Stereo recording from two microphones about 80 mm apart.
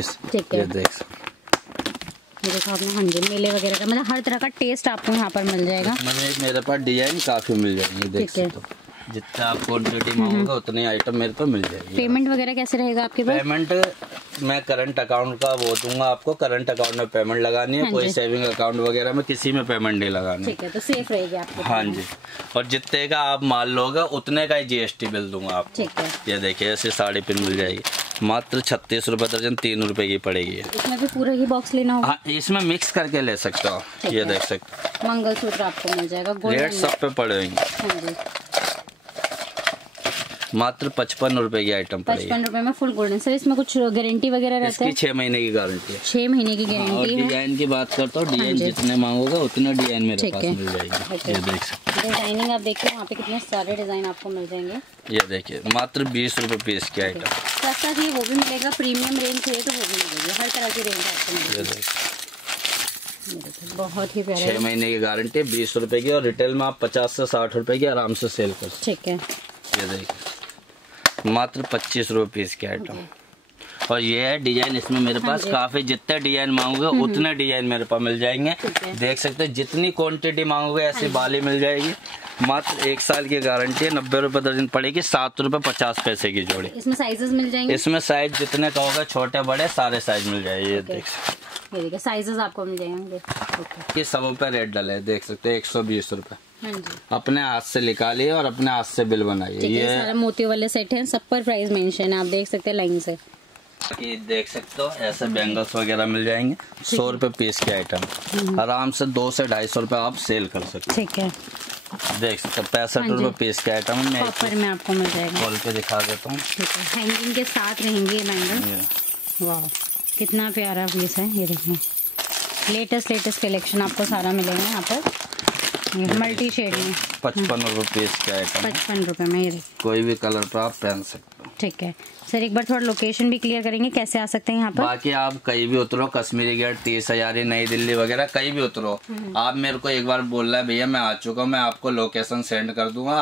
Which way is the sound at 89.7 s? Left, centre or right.
Centre.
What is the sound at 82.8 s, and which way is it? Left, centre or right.
Speech, right.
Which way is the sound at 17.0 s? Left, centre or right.
Right.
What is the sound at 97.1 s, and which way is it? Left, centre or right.
Speech, left.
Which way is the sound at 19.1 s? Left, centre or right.
Right.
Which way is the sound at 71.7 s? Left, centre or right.
Centre.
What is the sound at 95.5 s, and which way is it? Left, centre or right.
Speech, left.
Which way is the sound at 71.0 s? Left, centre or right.
Centre.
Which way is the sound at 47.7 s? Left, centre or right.
Left.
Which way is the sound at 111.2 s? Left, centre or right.
Left.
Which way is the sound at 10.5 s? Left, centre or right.
Right.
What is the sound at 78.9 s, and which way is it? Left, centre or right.
Speech, right.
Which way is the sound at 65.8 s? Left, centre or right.
Left.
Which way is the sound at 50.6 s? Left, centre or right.
Left.